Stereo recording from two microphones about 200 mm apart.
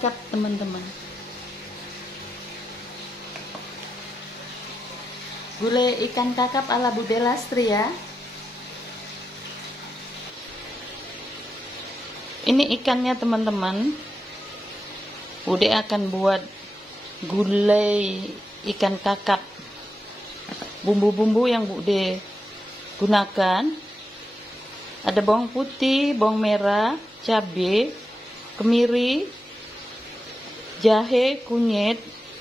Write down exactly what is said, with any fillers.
Siap teman-teman. Gulai ikan kakap ala Bude Lastri ya. Ini ikannya teman-teman. Bude akan buat gulai ikan kakap. Bumbu-bumbu yang Bude gunakan ada bawang putih, bawang merah, cabai, kemiri, jahe, kunyit,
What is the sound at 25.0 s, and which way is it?
Speech, centre (ahead or behind).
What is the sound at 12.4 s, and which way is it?
A woman's voice, centre (ahead or behind).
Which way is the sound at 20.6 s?
5° left (ahead or behind).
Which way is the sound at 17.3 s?
5° right (ahead or behind).